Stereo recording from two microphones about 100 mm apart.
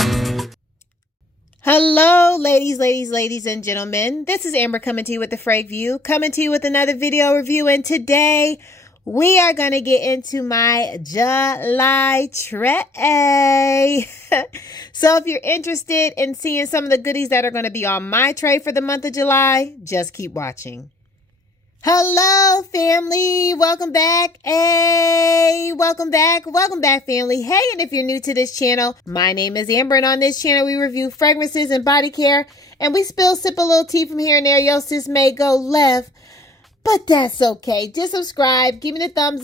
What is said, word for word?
Hello, ladies, ladies, ladies, and gentlemen. This is Amber coming to you with the Frey View, coming to you with another video review. And today we are going to get into my July tray. So if you're interested in seeing some of the goodies that are going to be on my tray for the month of July, just keep watching. Hello, family. Welcome back. Hey, welcome back. Welcome back, family. Hey, and if you're new to this channel, my name is Amber, and on this channel, we review fragrances and body care, and we spill, sip a little tea from here and there. Yo, sis may go left, but that's okay. Just subscribe, give me the thumbs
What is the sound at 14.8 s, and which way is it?
A woman's voice, 35° left (ahead or behind).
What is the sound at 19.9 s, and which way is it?
Speech, 30° left (ahead or behind).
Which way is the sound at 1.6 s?
15° left (ahead or behind).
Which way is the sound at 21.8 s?
35° left (ahead or behind).